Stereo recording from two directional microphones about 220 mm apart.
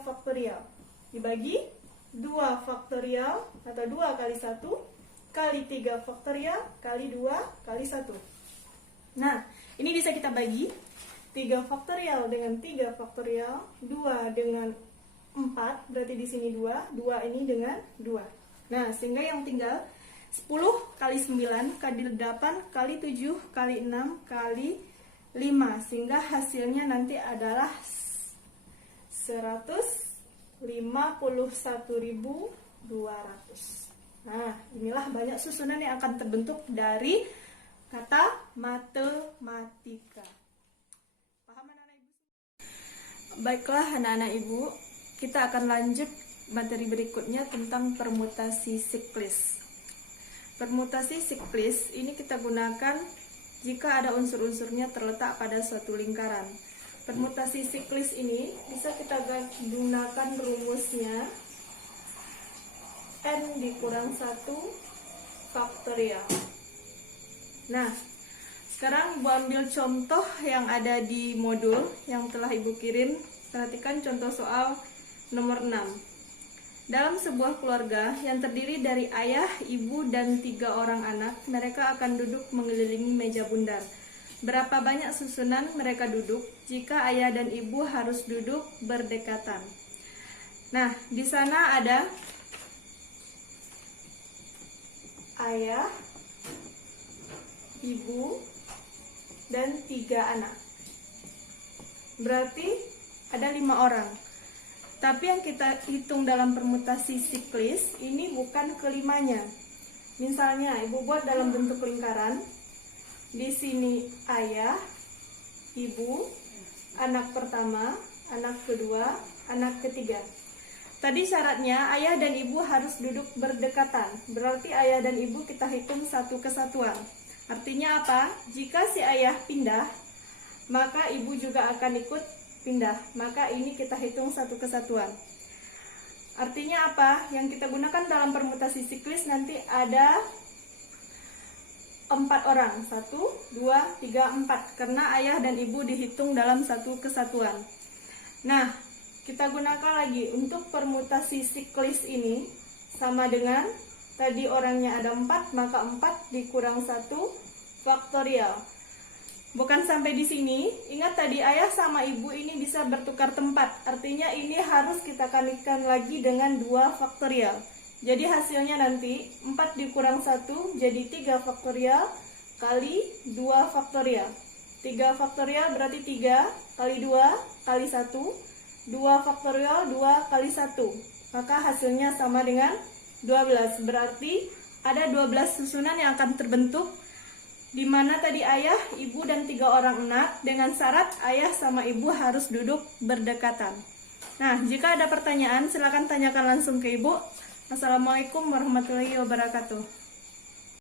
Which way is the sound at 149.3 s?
50° left (ahead or behind).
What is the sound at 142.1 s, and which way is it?
Speech, 40° left (ahead or behind).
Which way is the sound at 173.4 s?
40° left (ahead or behind).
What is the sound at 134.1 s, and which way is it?
Speech, 50° left (ahead or behind).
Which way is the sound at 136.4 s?
45° left (ahead or behind).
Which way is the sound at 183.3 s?
40° left (ahead or behind).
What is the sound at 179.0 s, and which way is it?
A woman's voice, 40° left (ahead or behind).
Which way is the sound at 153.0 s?
45° left (ahead or behind).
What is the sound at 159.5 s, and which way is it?
A woman's voice, 50° left (ahead or behind).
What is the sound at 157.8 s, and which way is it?
A woman's voice, 45° left (ahead or behind).